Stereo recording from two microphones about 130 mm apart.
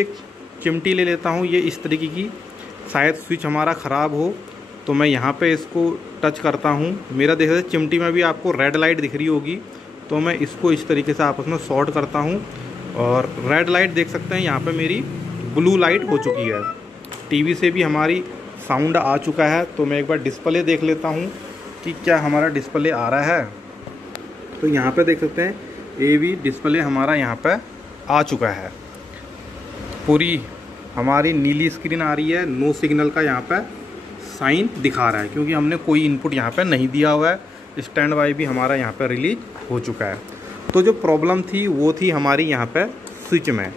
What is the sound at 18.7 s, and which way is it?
Speech, 20° right (ahead or behind).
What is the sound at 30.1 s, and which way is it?
Speech, 10° right (ahead or behind).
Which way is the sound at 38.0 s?
10° left (ahead or behind).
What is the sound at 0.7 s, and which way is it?
Speech, 10° right (ahead or behind).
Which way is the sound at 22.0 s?
5° right (ahead or behind).